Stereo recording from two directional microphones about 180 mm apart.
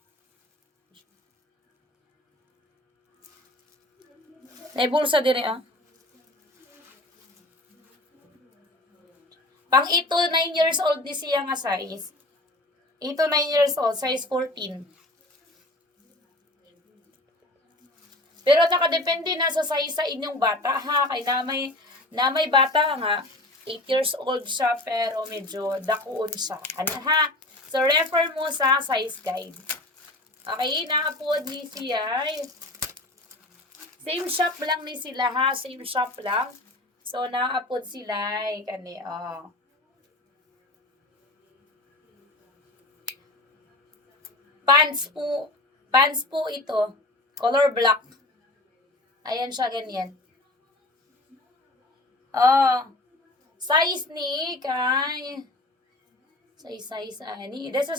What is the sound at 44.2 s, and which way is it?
A woman's voice, 25° right (ahead or behind).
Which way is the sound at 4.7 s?
25° right (ahead or behind).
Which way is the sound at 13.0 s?
20° right (ahead or behind).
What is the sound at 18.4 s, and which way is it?
A woman's voice, 25° right (ahead or behind).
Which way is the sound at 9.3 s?
20° right (ahead or behind).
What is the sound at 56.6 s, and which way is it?
A woman's voice, 25° right (ahead or behind).